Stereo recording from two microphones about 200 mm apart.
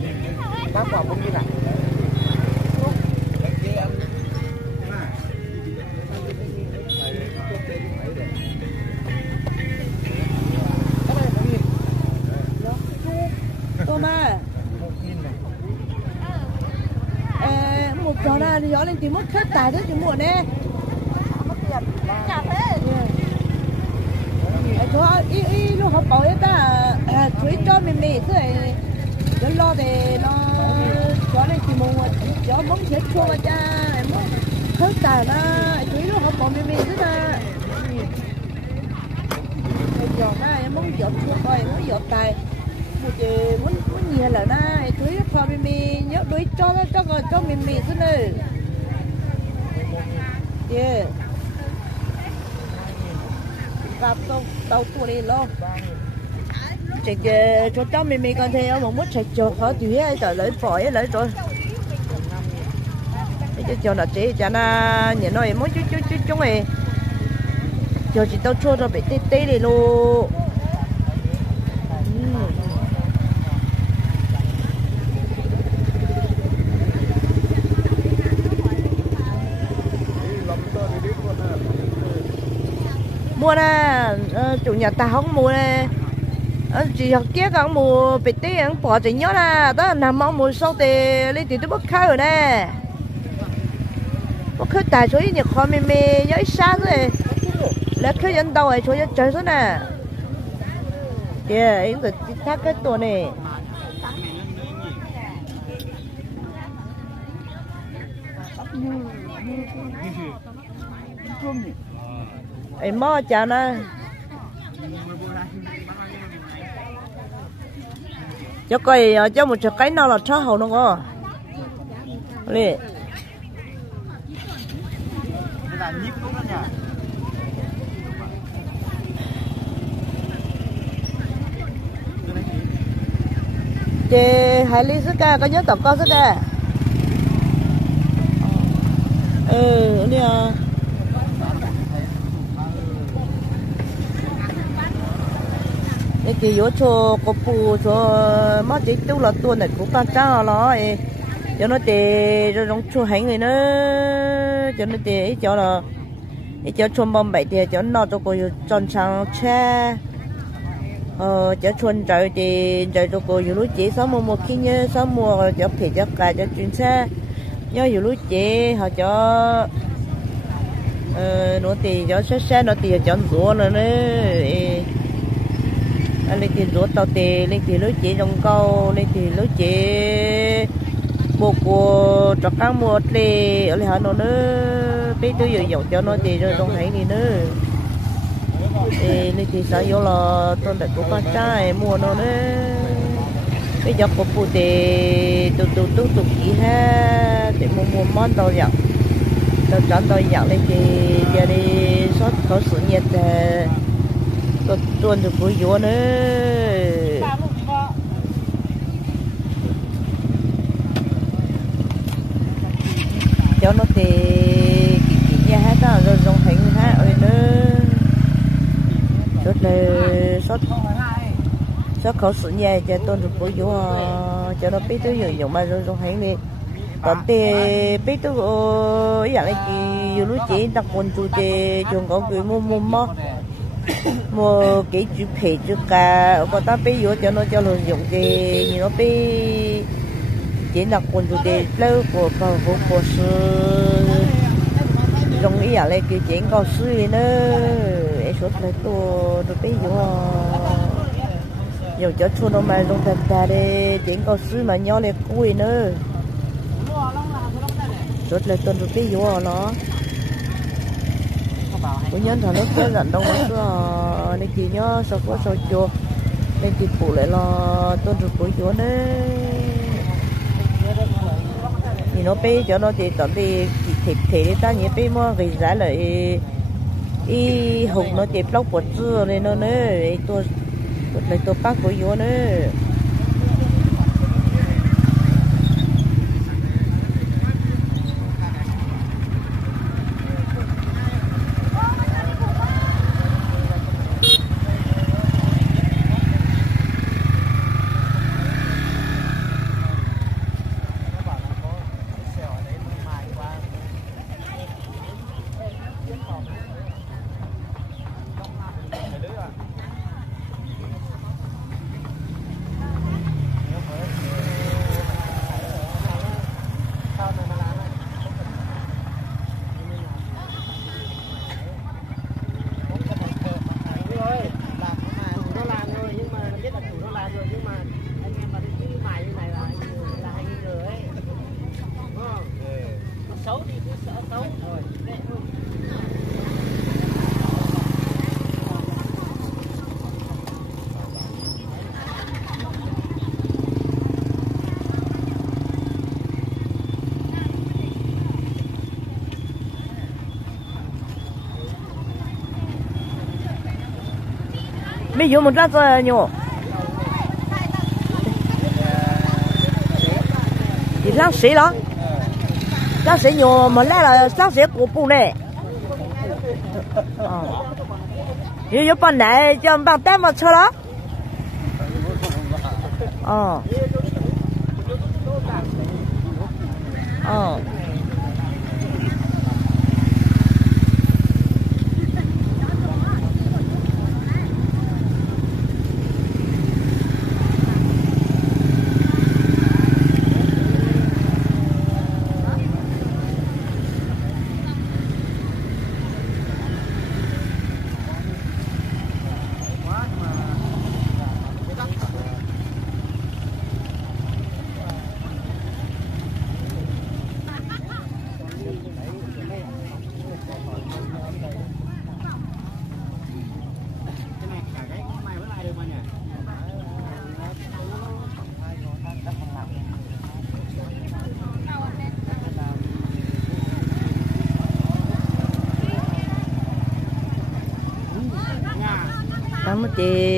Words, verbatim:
mắc vào cũng như là mà à, một gió ra thì gió lên tí mất khát tài rất chứ muộn nè cho ý ý lúc họ bảo ta chuối cho mình mì thế cho lo thì nó gió lên tí một gió bóng chết chua cha mất khát tài nó chuối lúc họ bảo mình mì thế là gió ra em muốn gió chua coi nó gió tài một cái muốn muốn nhiều là na chuối pha mì mì nhớ đuổi cho nó cho còn cho mì mì thế này, yeah, cặp tàu tàu của đi lo, chạy cho cho mì mì còn theo một muốn chạy cho khó chịu ấy trời lấy phổi lấy rồi, cái cho nó chỉ cho na nhìn nói muốn chút chút chút chút này, cho chỉ tao chua rồi bị tê tê đi luôn. Mua nè, chủ nhà ta không mua nè, chỉ học kia còn mua bị tí ăn bỏ chỉ nhớ nè, đó là nằm mong mua sau thì lấy tiền tôi bắt khá rồi nè, bắt khá tài số như khó mê mê nhớ xa rồi, lấy khá dẫn đầu ấy số nhớ chơi số nè, kìa, những người thác cái tổ này. Em mò chả nè, cho coi cho một cái nào là cho hậu nó có, nè, cái hai ly sữa ca có nhớ tập con sữa ca, ừ, đi à. Cái gì yếu cho cô phụ cho mất chỉ tiêu là tuần này cũng tăng trang nó cho nó để cho nó cho hành này nữa cho nó để cho nó cho chuồn bom bảy thì cho nó cho cô tròn sang xe ờ cho chuồn trời thì trời cho cô yếu lúc chỉ sáu mùa một khi nhớ sáu mùa cho thì cho cả cho chuyến xe nhớ yếu lúc chỉ họ cho ờ nó thì cho xe xe nó thì cho rùa nữa nữa lên thì rửa tàu tè lên thì lưới chế trong câu lên thì lưới chế buộc của trọc cá một lề ở lại hà nội nữa bây tôi dự dụ cho nó thì rồi trong thấy gì nữa thì lên thì sao vô là tôi đặt của con trai mua nó nữa bây giờ có phụ thì tụt tụt tụt tụt gì ha để mua mua món tàu dạo tàu trắng tàu dạo lên thì giờ đi sót có sự nhiệt tôi tuần được vui vui nữa cho nó thì kỹ kỹ nha hết đó rồi dòng thành ha ơi nữa rất là sót sót khẩu sự nhà cho tôi được vui vui cho nó biết tới giờ dùng mà rồi dòng thành đi còn thì biết tới dạng này thì lúc chỉ đặt quần chủ thì trường có người mua mua mò mua cái chữ phê chữ cá có ta bây giờ cho nó cho nó dùng để như nó bây chỉ là quân chủ đề lâu của cầu vũ của sư dùng ý ở đây cái chuyện cầu sư nữa ấy số là tôi tôi bây giờ dùng cho chua nó mà dùng thật ta để chuyện cầu sư mà nhau lại cùi nữa số là tôi tôi bây giờ nó của nhân thằng nó kéo dặn đông nó nên chỉ nhớ sau có sau chua nên chỉ phụ lại lo tôi được của chúa đấy thì nó bé cho nó thì tận đi thịt thịt ta nhớ bé mua vì giá lại y hùng nó thì lóc bột dưa nên nó nữa tôi tôi lại tôi bắt của chúa nữa bây giờ một lát rồi nhổ thì lát xế đó lát xế nhổ mà lát là lát xế của bù này giờ giờ bạn này cho bạn tép mà cho đó ờ ờ nó chị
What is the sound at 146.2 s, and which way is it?
Speech, 20° right (ahead or behind).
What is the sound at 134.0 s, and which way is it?
Speech, 20° right (ahead or behind).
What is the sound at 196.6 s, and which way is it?
Speech, 5° right (ahead or behind).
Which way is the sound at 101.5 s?
10° left (ahead or behind).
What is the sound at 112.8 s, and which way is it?
Speech, centre (ahead or behind).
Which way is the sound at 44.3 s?
50° right (ahead or behind).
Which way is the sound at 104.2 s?
35° right (ahead or behind).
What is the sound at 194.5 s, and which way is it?
Vehicle, 5° right (ahead or behind).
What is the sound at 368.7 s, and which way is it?
Speech, 10° left (ahead or behind).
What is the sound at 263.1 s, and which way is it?
Speech, 25° right (ahead or behind).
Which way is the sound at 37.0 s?
50° right (ahead or behind).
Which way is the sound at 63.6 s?
Centre (ahead or behind).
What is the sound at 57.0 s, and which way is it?
Speech, 50° right (ahead or behind).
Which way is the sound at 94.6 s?
Centre (ahead or behind).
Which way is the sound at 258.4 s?
15° right (ahead or behind).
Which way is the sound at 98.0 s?
Centre (ahead or behind).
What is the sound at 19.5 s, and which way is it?
Speech, 50° right (ahead or behind).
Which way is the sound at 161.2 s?
15° right (ahead or behind).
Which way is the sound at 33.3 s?
50° right (ahead or behind).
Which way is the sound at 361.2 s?
5° left (ahead or behind).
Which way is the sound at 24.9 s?
50° right (ahead or behind).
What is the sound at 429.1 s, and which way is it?
Vehicle, 10° left (ahead or behind).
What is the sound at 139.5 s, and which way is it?
Speech, 30° right (ahead or behind).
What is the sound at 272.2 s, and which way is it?
Speech, 10° right (ahead or behind).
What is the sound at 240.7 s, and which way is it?
Speech, 10° right (ahead or behind).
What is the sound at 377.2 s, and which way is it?
Speech, 5° left (ahead or behind).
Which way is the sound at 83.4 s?
Centre (ahead or behind).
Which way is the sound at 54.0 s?
55° right (ahead or behind).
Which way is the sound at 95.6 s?
Centre (ahead or behind).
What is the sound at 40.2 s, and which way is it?
Speech, 50° right (ahead or behind).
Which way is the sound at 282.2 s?
5° right (ahead or behind).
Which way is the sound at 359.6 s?
60° right (ahead or behind).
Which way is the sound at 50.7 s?
50° right (ahead or behind).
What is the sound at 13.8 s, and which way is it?
Vehicle, 50° right (ahead or behind).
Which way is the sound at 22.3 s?
15° right (ahead or behind).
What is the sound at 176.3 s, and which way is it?
Speech, 5° right (ahead or behind).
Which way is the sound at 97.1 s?
40° right (ahead or behind).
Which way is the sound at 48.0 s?
50° right (ahead or behind).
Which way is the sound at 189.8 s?
10° right (ahead or behind).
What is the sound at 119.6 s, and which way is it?
Speech, 5° right (ahead or behind).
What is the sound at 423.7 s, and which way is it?
Vehicle, 55° right (ahead or behind).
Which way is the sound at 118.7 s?
10° right (ahead or behind).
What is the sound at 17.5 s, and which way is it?
Vehicle, 50° right (ahead or behind).